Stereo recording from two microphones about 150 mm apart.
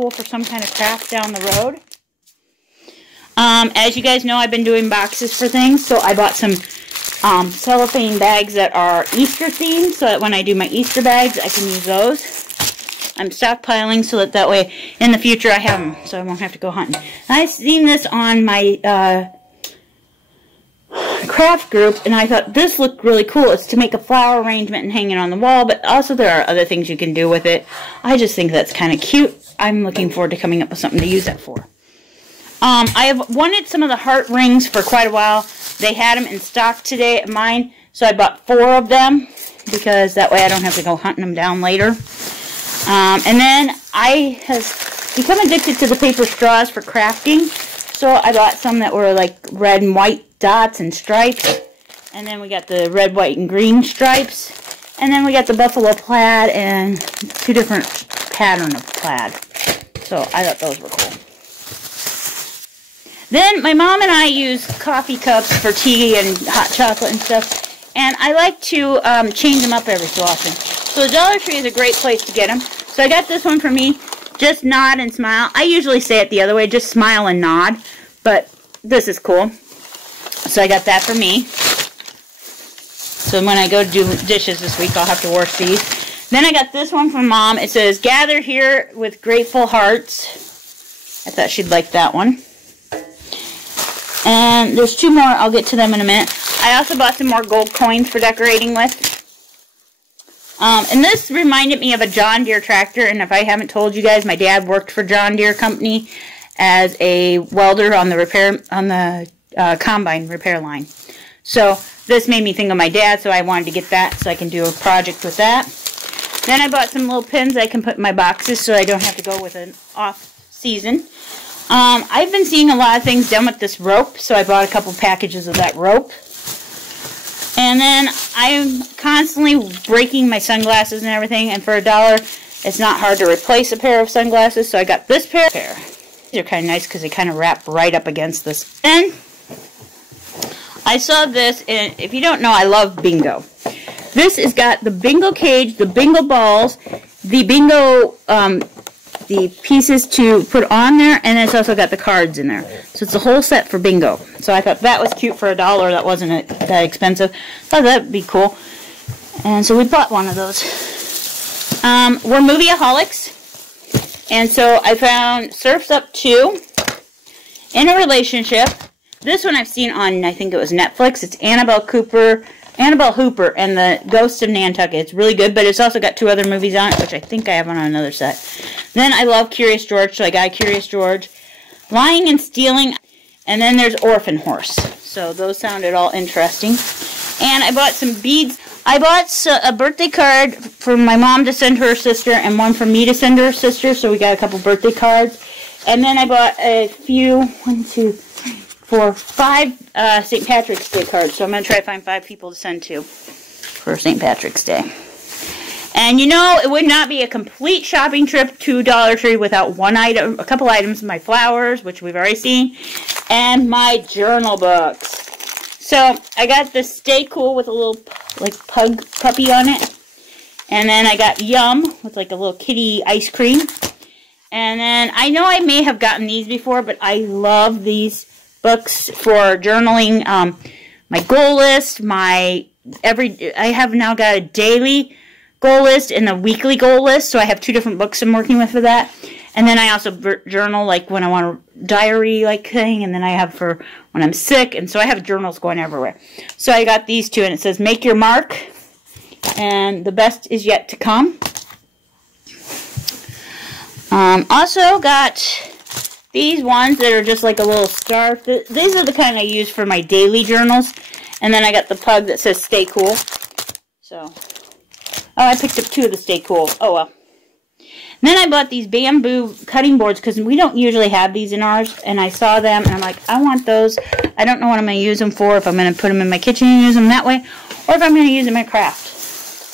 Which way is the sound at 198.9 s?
10° left (ahead or behind).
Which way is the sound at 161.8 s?
Centre (ahead or behind).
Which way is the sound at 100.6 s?
10° left (ahead or behind).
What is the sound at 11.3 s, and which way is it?
Speech, 15° right (ahead or behind).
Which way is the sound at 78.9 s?
5° right (ahead or behind).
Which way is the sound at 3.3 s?
Centre (ahead or behind).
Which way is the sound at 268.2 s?
Centre (ahead or behind).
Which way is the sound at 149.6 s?
5° right (ahead or behind).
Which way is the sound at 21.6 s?
Centre (ahead or behind).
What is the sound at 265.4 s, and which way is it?
Speech, 10° left (ahead or behind).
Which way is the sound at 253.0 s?
Centre (ahead or behind).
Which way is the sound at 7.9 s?
10° right (ahead or behind).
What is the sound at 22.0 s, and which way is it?
Speech, 10° left (ahead or behind).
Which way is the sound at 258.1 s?
35° left (ahead or behind).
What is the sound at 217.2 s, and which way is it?
Speech, 15° left (ahead or behind).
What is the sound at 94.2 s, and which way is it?
Speech, 10° left (ahead or behind).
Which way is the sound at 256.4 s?
Centre (ahead or behind).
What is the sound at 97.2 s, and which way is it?
Speech, 10° right (ahead or behind).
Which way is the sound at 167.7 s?
5° left (ahead or behind).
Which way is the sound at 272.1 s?
25° left (ahead or behind).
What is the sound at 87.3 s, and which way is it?
Speech, centre (ahead or behind).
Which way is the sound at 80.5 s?
Centre (ahead or behind).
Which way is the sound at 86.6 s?
15° right (ahead or behind).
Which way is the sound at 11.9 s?
10° left (ahead or behind).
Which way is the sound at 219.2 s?
10° left (ahead or behind).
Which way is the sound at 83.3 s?
5° left (ahead or behind).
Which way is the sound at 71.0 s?
5° left (ahead or behind).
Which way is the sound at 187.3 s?
Centre (ahead or behind).